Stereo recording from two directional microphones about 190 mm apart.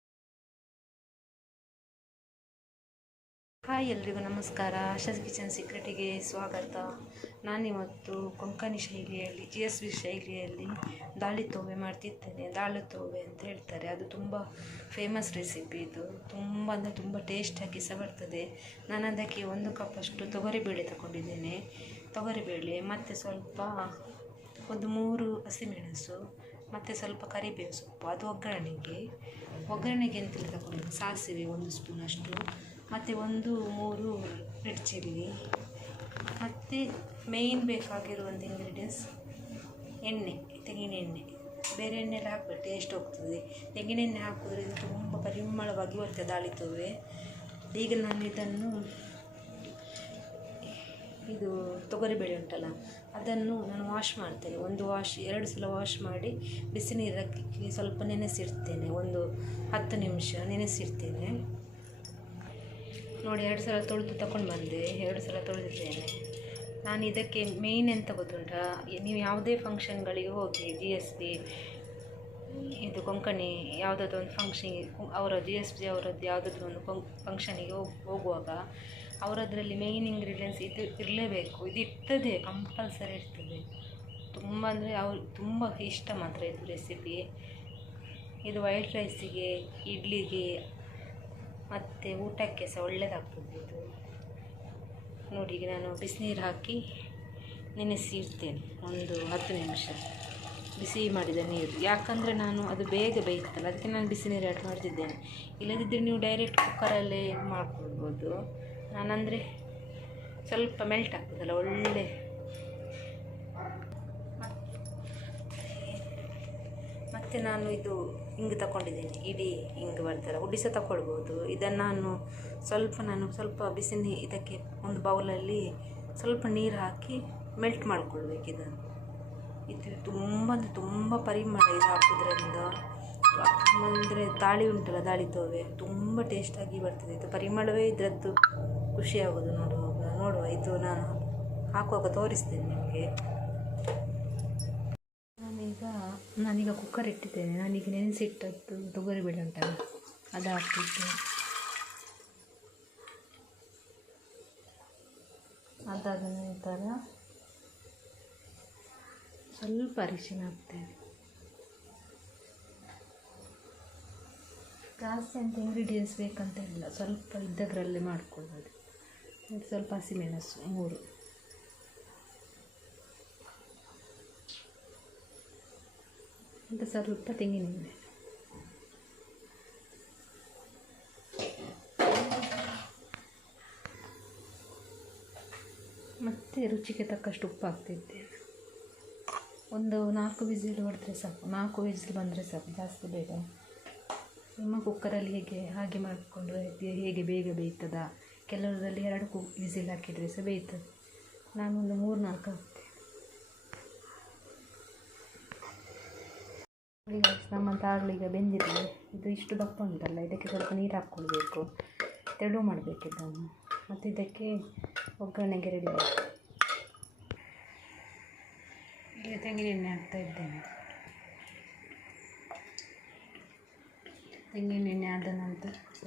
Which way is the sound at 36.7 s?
5° left (ahead or behind).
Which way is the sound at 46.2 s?
5° left (ahead or behind).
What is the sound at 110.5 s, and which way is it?
Speech, centre (ahead or behind).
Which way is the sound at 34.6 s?
10° left (ahead or behind).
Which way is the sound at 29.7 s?
Centre (ahead or behind).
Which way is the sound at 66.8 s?
5° left (ahead or behind).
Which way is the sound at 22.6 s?
5° left (ahead or behind).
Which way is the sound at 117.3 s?
Centre (ahead or behind).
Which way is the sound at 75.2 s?
Centre (ahead or behind).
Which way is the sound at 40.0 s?
5° left (ahead or behind).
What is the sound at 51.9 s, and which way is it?
Speech, 5° left (ahead or behind).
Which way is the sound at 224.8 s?
5° right (ahead or behind).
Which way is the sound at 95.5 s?
5° left (ahead or behind).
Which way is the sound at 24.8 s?
Centre (ahead or behind).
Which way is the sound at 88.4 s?
5° right (ahead or behind).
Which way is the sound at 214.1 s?
15° right (ahead or behind).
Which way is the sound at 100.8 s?
5° left (ahead or behind).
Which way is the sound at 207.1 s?
15° right (ahead or behind).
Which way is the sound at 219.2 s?
Centre (ahead or behind).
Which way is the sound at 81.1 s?
Centre (ahead or behind).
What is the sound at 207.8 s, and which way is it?
Speech, 15° right (ahead or behind).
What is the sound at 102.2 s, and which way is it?
A woman's voice, 5° left (ahead or behind).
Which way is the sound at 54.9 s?
5° left (ahead or behind).